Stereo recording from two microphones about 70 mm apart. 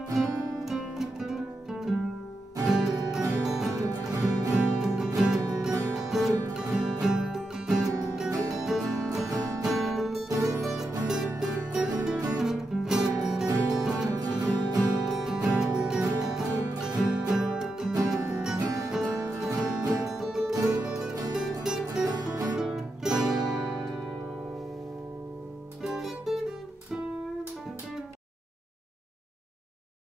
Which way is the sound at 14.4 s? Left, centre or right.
Right.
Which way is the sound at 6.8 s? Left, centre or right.
Centre.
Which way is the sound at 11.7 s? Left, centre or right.
Centre.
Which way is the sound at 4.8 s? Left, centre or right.
Centre.